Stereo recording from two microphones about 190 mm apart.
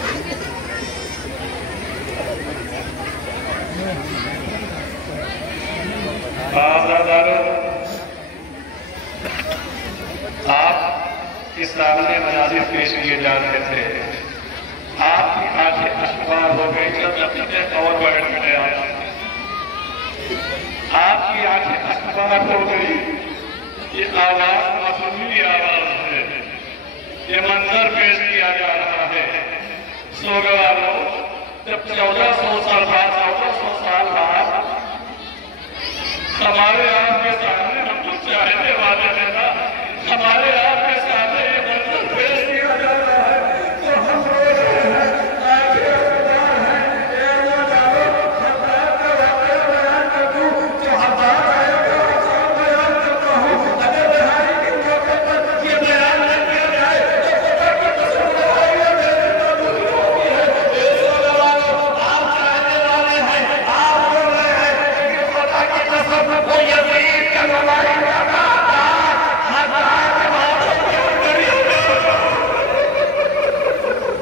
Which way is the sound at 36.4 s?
55° right (ahead or behind).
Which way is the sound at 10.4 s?
50° right (ahead or behind).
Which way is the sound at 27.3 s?
55° right (ahead or behind).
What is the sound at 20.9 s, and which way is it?
A man's voice, 45° right (ahead or behind).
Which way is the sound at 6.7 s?
40° right (ahead or behind).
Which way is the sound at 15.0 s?
45° right (ahead or behind).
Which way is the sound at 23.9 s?
50° right (ahead or behind).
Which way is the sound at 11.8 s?
45° right (ahead or behind).